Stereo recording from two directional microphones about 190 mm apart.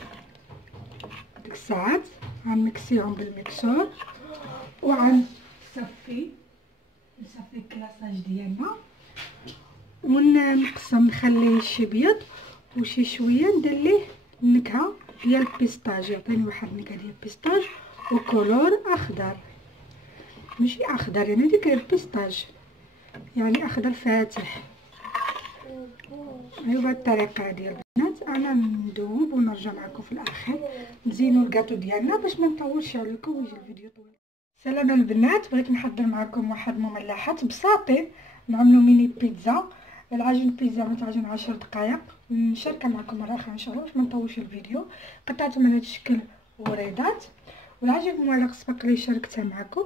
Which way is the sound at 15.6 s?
45° left (ahead or behind).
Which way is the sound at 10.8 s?
50° left (ahead or behind).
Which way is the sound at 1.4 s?
45° left (ahead or behind).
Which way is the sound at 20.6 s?
45° left (ahead or behind).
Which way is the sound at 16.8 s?
45° left (ahead or behind).